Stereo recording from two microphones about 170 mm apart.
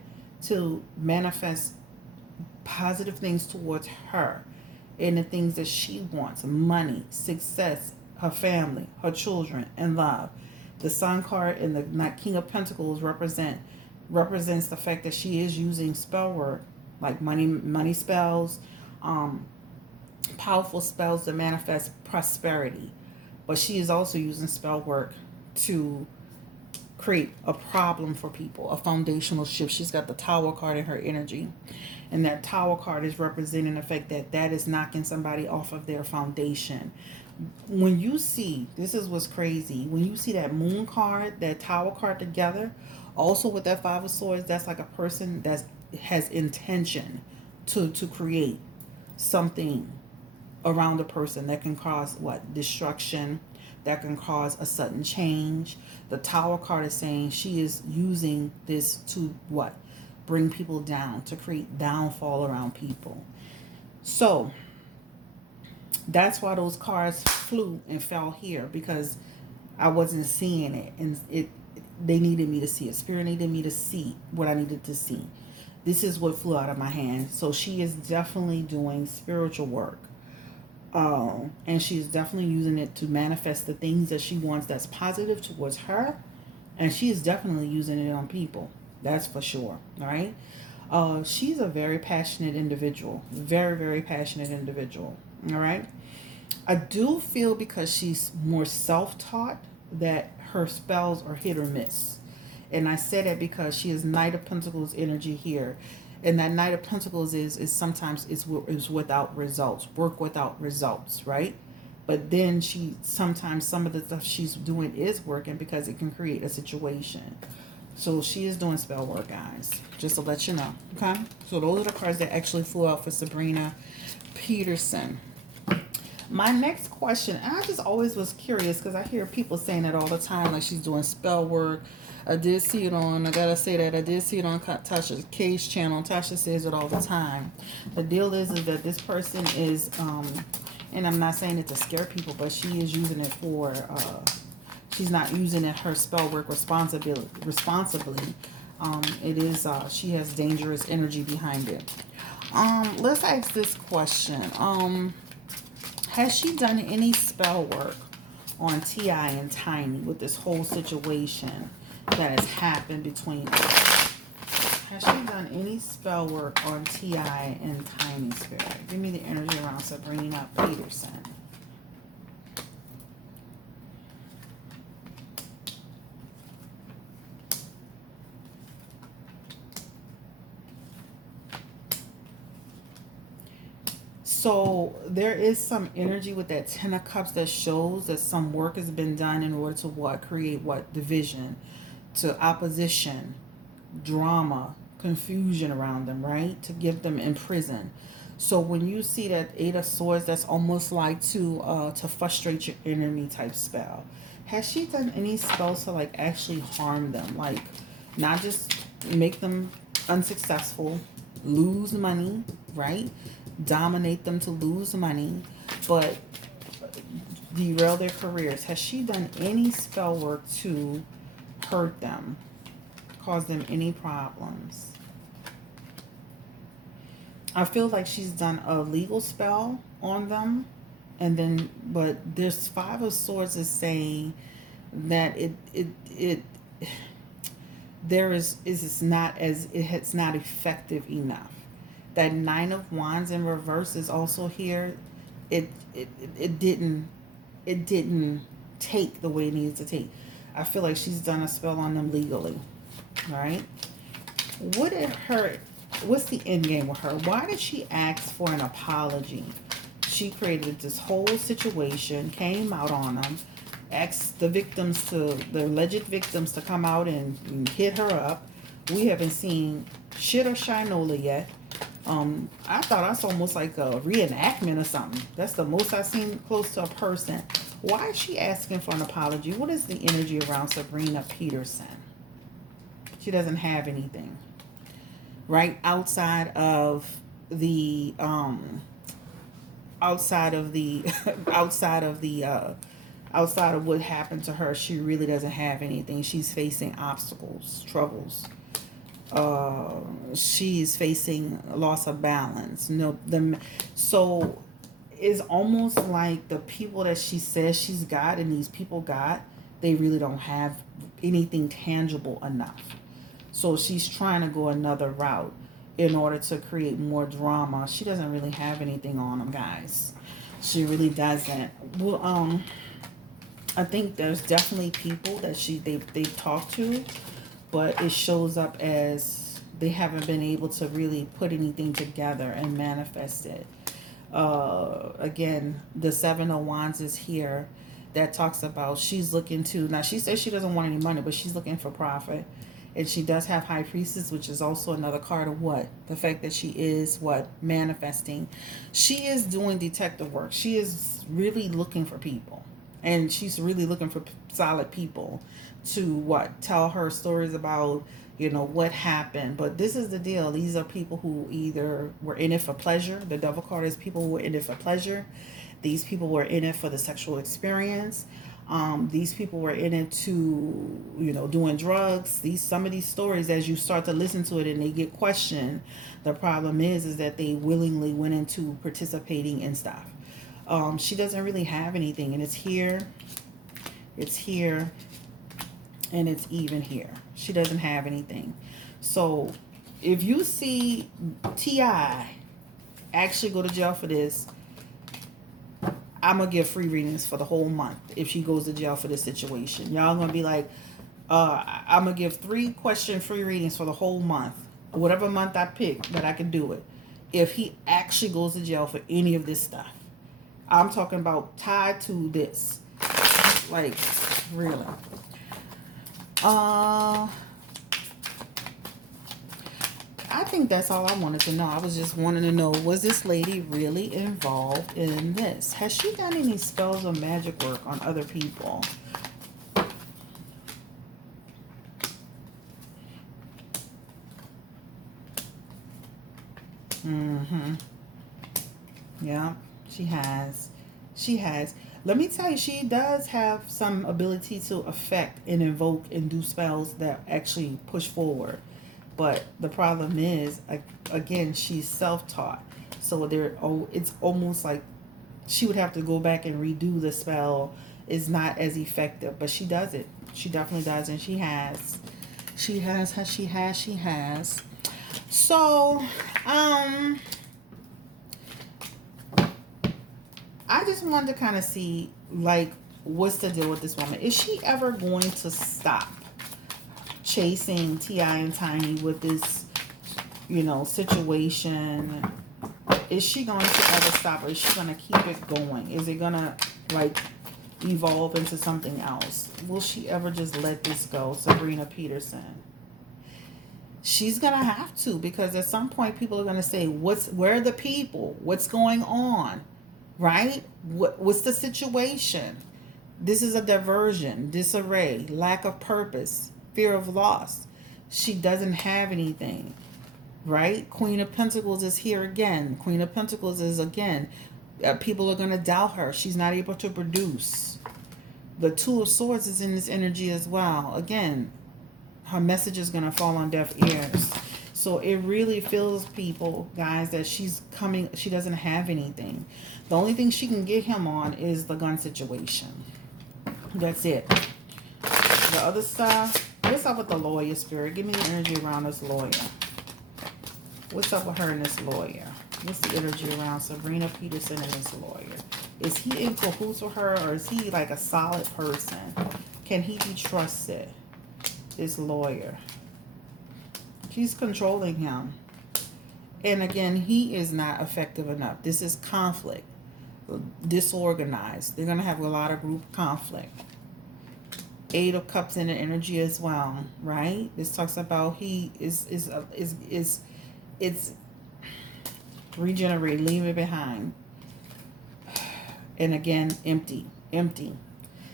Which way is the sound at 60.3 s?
50° right (ahead or behind).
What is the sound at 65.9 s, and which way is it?
Speech, 50° right (ahead or behind).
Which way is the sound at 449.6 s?
50° right (ahead or behind).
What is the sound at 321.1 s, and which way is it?
Speech, 50° right (ahead or behind).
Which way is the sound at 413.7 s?
50° right (ahead or behind).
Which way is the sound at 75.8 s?
50° right (ahead or behind).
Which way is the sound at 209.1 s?
45° right (ahead or behind).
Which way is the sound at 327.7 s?
50° right (ahead or behind).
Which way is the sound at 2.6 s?
50° right (ahead or behind).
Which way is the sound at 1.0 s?
50° right (ahead or behind).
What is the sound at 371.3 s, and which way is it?
Speech, 50° right (ahead or behind).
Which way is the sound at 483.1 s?
50° right (ahead or behind).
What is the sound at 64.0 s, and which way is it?
Speech, 45° right (ahead or behind).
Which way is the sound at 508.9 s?
50° right (ahead or behind).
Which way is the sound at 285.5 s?
50° right (ahead or behind).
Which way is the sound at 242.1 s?
50° right (ahead or behind).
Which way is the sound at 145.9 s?
35° right (ahead or behind).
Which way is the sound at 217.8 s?
30° right (ahead or behind).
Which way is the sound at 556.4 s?
50° right (ahead or behind).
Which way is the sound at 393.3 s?
50° right (ahead or behind).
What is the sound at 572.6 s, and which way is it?
Speech, 50° right (ahead or behind).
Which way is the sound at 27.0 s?
50° right (ahead or behind).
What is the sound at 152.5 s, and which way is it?
Speech, 55° right (ahead or behind).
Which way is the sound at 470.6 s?
50° right (ahead or behind).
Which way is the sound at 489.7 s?
45° right (ahead or behind).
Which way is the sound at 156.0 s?
55° right (ahead or behind).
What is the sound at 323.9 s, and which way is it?
Speech, 50° right (ahead or behind).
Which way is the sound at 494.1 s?
50° right (ahead or behind).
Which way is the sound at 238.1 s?
50° right (ahead or behind).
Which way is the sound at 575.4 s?
50° right (ahead or behind).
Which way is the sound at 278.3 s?
50° right (ahead or behind).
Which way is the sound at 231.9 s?
50° right (ahead or behind).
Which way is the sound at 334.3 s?
50° right (ahead or behind).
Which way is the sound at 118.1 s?
50° right (ahead or behind).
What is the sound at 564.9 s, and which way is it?
Speech, 50° right (ahead or behind).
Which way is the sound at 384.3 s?
50° right (ahead or behind).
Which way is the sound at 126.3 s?
50° right (ahead or behind).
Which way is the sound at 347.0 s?
55° right (ahead or behind).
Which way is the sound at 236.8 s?
50° right (ahead or behind).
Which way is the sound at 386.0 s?
50° right (ahead or behind).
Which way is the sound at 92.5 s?
50° right (ahead or behind).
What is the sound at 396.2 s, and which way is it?
Speech, 50° right (ahead or behind).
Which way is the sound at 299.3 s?
40° right (ahead or behind).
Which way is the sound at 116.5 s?
50° right (ahead or behind).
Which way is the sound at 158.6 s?
40° right (ahead or behind).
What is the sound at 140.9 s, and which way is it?
Speech, 50° right (ahead or behind).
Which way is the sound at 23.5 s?
50° right (ahead or behind).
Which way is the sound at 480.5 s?
45° right (ahead or behind).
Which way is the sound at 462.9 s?
60° right (ahead or behind).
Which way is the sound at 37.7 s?
45° right (ahead or behind).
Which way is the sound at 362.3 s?
50° right (ahead or behind).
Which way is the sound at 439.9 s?
50° right (ahead or behind).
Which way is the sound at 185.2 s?
50° right (ahead or behind).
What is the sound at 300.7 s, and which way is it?
Speech, 55° right (ahead or behind).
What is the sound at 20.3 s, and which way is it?
A woman's voice, 50° right (ahead or behind).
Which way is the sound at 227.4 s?
50° right (ahead or behind).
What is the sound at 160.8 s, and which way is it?
Speech, 50° right (ahead or behind).